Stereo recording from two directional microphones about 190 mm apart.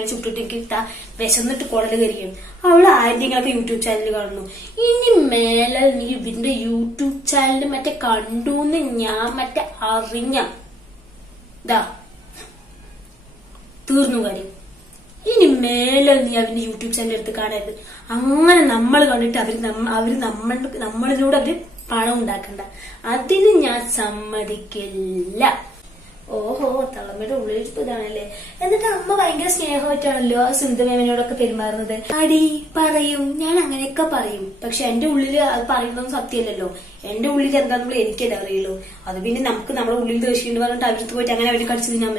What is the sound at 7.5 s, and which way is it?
A woman's voice, 15° left (ahead or behind).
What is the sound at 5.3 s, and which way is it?
A woman's voice, 15° left (ahead or behind).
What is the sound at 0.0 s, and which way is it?
A woman's voice, 10° left (ahead or behind).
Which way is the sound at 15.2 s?
15° left (ahead or behind).